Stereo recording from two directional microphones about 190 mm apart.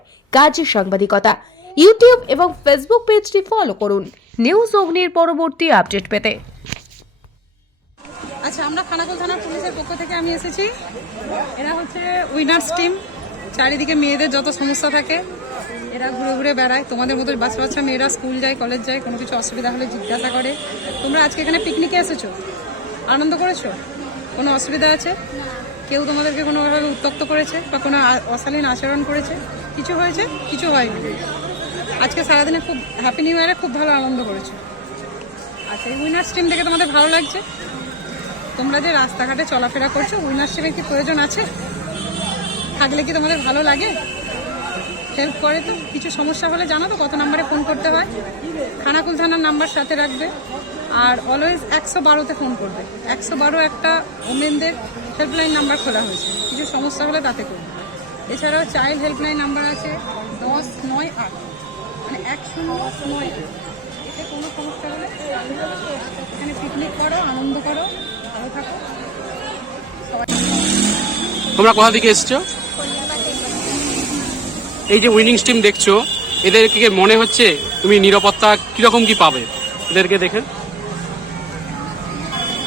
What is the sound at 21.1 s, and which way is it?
A woman's voice, 70° left (ahead or behind).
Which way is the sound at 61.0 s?
60° left (ahead or behind).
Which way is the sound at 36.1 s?
70° left (ahead or behind).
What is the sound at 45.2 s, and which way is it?
Speech, 70° left (ahead or behind).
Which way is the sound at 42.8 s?
70° left (ahead or behind).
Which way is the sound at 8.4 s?
55° left (ahead or behind).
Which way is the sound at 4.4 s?
5° right (ahead or behind).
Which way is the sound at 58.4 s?
70° left (ahead or behind).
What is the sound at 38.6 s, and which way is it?
A man's voice, 70° left (ahead or behind).